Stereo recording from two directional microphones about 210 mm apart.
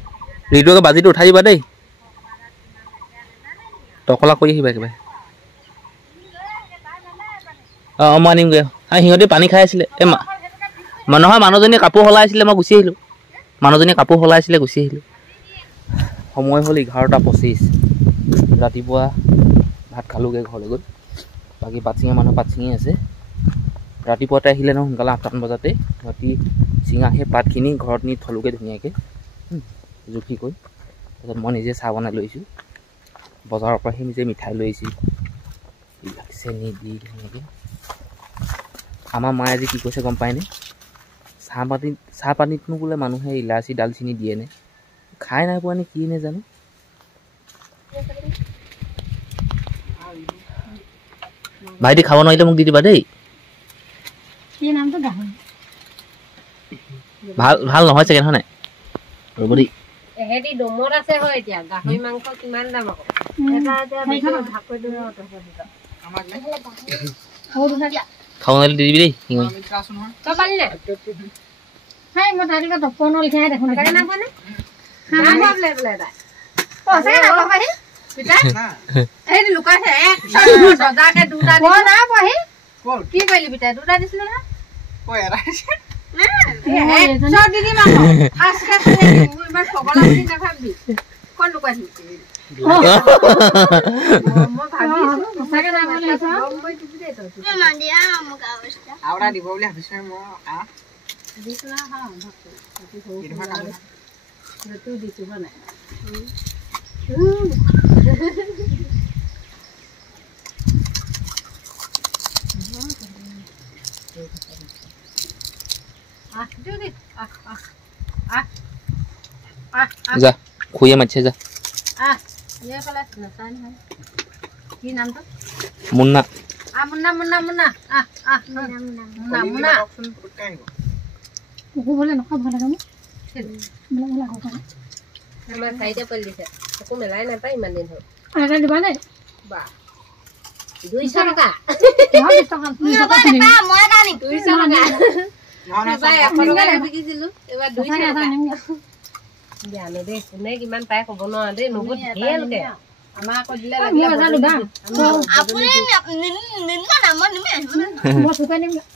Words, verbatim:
ৰিদুকে বাজিটো উঠাই দিবা দেই টকলা কৰি আহিবা একেবাৰে অঁ মই আনিমগৈ সিহঁতে পানী খাই আছিলে এই নহয় মানুহজনীয়ে কাপোৰ সলাইছিলে মই গুচি আহিলোঁ মানুহজনীয়ে কাপোৰ সলাইছিলে গুচি আহিলোঁ সময় হ'ল এঘাৰটা পঁচিছ ৰাতিপুৱা ভাত খালোঁগৈ ঘৰলৈ গৈ বাকী পাত চিঙা মানুহ পাত ছিঙি আছে ৰাতিপুৱাতে আহিলে নহয় সোনকালে আঠটামান বজাতে ৰাতি চিঙা সেই পাতখিনি ঘৰত নি থলোগৈ ধুনীয়াকৈ জুখি কৰি তাৰপিছত মই নিজে চাহ বনাই লৈছোঁ বজাৰৰ পৰা সেই নিজে মিঠাই লৈ আহিছোঁ এইবিলাক চেনি দি ধুনীয়াকৈ আমাৰ মায়ে আজি কি কৈছে গম পায়নে চাহপানী চাহপানীতনো বোলে মানুহে ইলাচি ডালচিনি দিয়েনে খাই নাই পোৱা নে কি নে জানো ভাইটি খাব নোৱাৰিলে মোক দি দিবা দেই ভাল ভাল নহয় চাগে নহয় নাই ৰ'ব দেই এহেতি ডমত আছে হয় এতিয়া গাহৰি মাংস কিমান দাম আকৌ এটা এটা ভাগ কৰি দিও আমাক খাব নোৱাৰিলে দি দিবি দেই তই পালি নে হাই মই তাৰিকা তপন লিখাই দেখোন কাকে না কোনে না ভাবলে বলে দা পইচা না পাহি পিতা এই লুকাছে এক সজাকে দুটা দি না পাহি কি কইলি পিতা দুটা দিছিল না কই এৰা না এই সব দিদি মাংস খাস খাস মই ইমান পগলা বুলি না ভাবি কোন লুকাছি মই ভাবিছো পইচাকে না বলে আছো মই দিবি দে তো মান দিয়া মোক অৱস্থা আওৰা দিব বুলি ভাবিছো মই আ দিছনা হা ভাবছো কি হও তো দিছো বনে আ জুদি আ আ আ যা খুইয়া মাছে যা আ ये कला नसान है की नाम तो मुन्ना आ मुन्ना मुन्ना मुन्ना आ आ मुन्ना मुन्ना ऑप्शन काय गो को बोले नखा भला काम मला मला होता हमरा साइडे पल दिसे को मेलाय ना पाई मान दिन हो आगा दिबा नै बा दो सौ টাকা हां টাকা দুইশ টাকা মই নানি দুইশ টাকা না ভাই এখন গালে বিকিছিলু এবাৰ দুইশ টাকা জানো দে কোনে কিমান পায় কব ন দে নবুত হেলকে আমা কো দিলে লাগিলে আপুনি নিন না নাম নিমে মই সুকাই নিম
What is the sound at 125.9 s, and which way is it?
Speech, 5° left (ahead or behind).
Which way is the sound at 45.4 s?
10° left (ahead or behind).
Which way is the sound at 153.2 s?
35° left (ahead or behind).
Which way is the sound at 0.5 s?
15° left (ahead or behind).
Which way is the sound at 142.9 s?
30° left (ahead or behind).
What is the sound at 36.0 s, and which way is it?
Speech, 10° left (ahead or behind).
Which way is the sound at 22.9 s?
20° left (ahead or behind).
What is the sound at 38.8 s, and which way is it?
Speech, 15° left (ahead or behind).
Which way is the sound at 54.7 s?
15° right (ahead or behind).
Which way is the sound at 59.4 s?
55° left (ahead or behind).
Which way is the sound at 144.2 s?
20° right (ahead or behind).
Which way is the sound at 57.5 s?
5° left (ahead or behind).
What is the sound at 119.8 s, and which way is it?
Speech, 10° left (ahead or behind).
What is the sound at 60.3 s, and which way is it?
A woman's voice, 30° right (ahead or behind).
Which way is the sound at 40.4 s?
5° right (ahead or behind).